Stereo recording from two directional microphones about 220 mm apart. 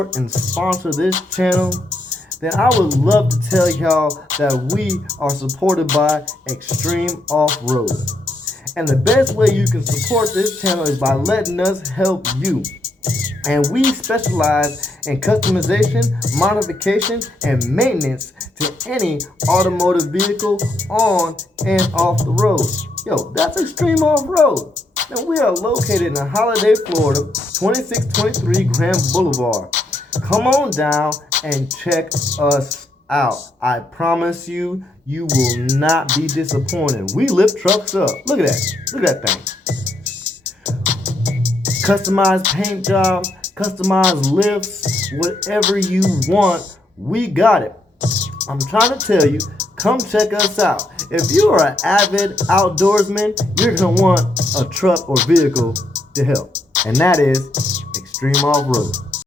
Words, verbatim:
and sponsor this channel, then I would love to tell y'all that we are supported by Extreme Off-Road. And the best way you can support this channel is by letting us help you. And we specialize in customization, modification, and maintenance to any automotive vehicle on and off the road. Yo, that's Extreme Off-Road. Now we are located in Holiday, Florida, twenty-six twenty-three Graham Boulevard. Come on down and check us out. I promise you, you will not be disappointed. We lift trucks up. Look at that. Look at that thing. Customized paint jobs, customized lifts, whatever you want, we got it. I'm trying to tell you, come check us out. If you are an avid outdoorsman, you're going to want a truck or vehicle to help. And that is Extreme Off-Road.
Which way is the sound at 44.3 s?
5° right (ahead or behind).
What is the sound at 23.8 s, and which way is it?
Speech, 5° left (ahead or behind).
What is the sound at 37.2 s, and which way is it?
Speech, centre (ahead or behind).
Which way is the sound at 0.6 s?
Centre (ahead or behind).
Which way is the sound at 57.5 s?
30° left (ahead or behind).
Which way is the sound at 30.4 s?
10° left (ahead or behind).